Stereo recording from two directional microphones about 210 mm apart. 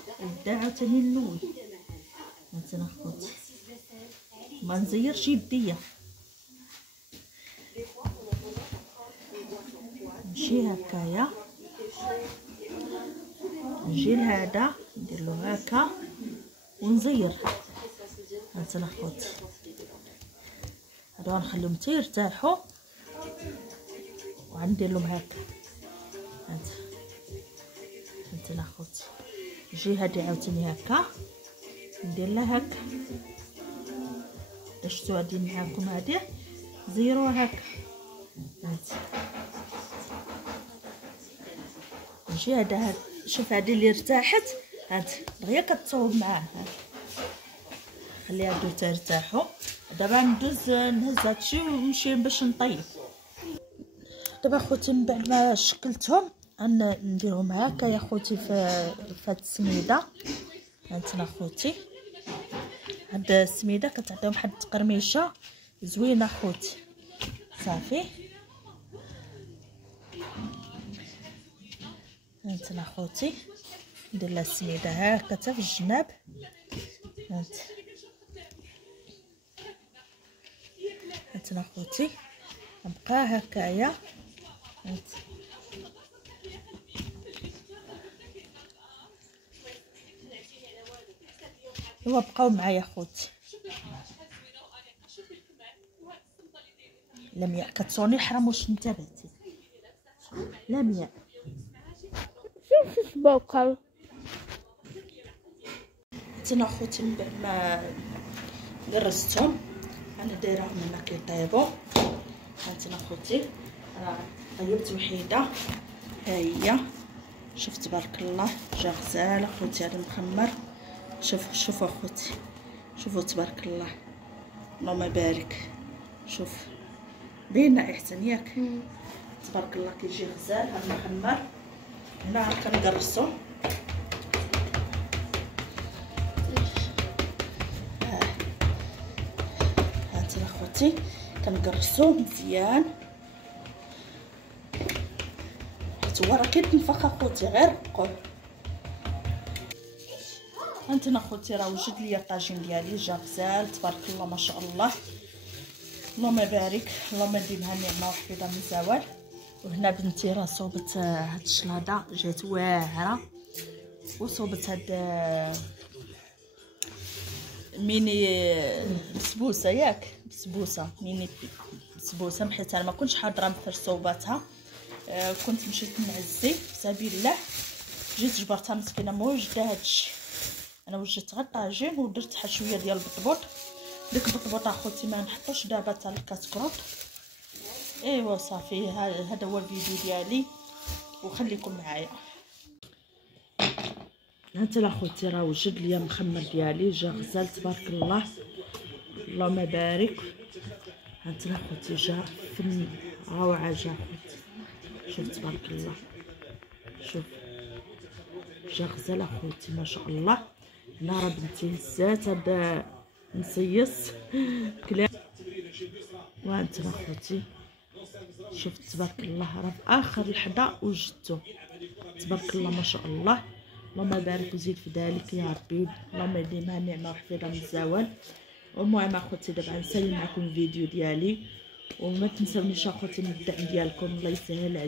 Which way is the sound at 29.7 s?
15° right (ahead or behind).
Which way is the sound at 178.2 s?
30° right (ahead or behind).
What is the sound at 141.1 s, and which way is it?
Typing, 55° right (ahead or behind).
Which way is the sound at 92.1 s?
30° right (ahead or behind).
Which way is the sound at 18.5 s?
30° right (ahead or behind).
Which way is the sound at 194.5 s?
30° left (ahead or behind).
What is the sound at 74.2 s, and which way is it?
Speech, 40° right (ahead or behind).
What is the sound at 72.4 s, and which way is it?
Speech, 30° right (ahead or behind).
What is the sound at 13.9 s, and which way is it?
Speech, 35° right (ahead or behind).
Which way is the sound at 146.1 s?
55° right (ahead or behind).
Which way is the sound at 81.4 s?
40° right (ahead or behind).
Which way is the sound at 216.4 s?
30° left (ahead or behind).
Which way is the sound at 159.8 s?
25° right (ahead or behind).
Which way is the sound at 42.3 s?
25° right (ahead or behind).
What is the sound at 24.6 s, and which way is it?
Speech, 25° right (ahead or behind).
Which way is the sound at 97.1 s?
30° right (ahead or behind).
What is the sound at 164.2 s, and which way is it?
Speech, 5° right (ahead or behind).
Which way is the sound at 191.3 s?
40° right (ahead or behind).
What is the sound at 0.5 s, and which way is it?
Speech, 30° right (ahead or behind).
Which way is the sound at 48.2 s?
35° right (ahead or behind).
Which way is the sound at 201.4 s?
35° left (ahead or behind).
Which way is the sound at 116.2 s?
35° right (ahead or behind).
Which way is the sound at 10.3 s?
35° right (ahead or behind).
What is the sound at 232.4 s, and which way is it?
Speech, 25° left (ahead or behind).